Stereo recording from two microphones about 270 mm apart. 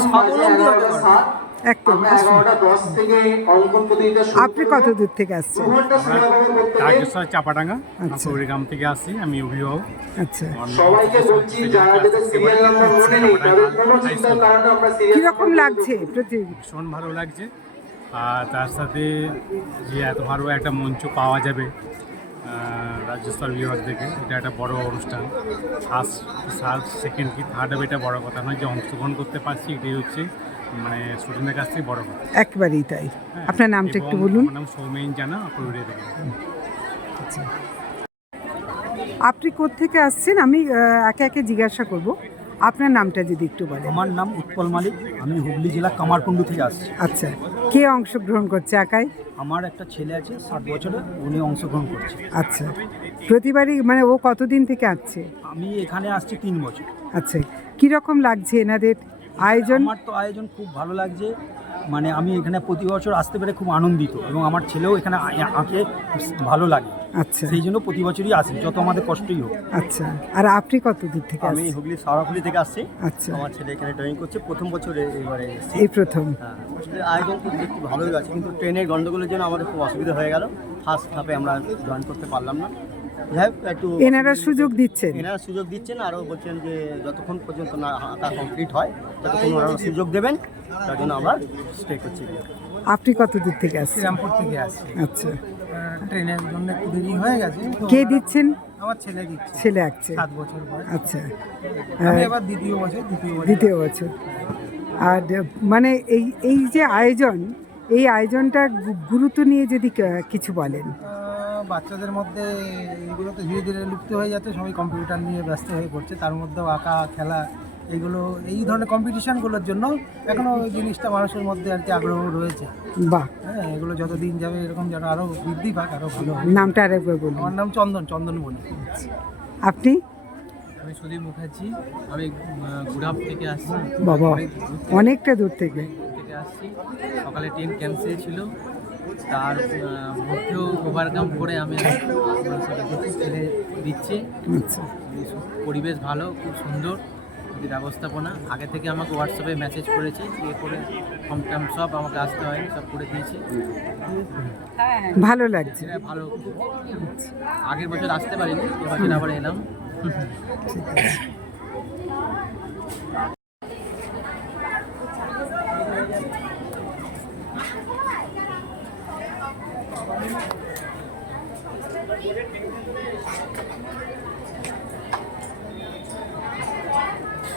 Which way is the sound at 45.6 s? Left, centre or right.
Centre.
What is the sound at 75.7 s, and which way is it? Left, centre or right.
Speech, centre.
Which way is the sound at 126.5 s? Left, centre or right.
Centre.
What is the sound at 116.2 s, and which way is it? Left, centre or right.
Speech, centre.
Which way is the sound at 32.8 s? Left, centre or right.
Centre.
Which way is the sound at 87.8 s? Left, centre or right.
Centre.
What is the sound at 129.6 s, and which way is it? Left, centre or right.
Speech, centre.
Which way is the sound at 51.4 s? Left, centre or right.
Centre.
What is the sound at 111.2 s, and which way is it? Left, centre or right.
Speech, centre.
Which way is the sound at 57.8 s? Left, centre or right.
Centre.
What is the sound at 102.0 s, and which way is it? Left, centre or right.
Speech, centre.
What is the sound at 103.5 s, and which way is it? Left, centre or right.
Speech, centre.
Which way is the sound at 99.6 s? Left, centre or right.
Centre.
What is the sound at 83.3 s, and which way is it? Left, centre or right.
Speech, centre.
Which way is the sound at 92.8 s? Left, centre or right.
Centre.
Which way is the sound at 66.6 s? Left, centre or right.
Centre.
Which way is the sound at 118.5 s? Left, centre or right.
Centre.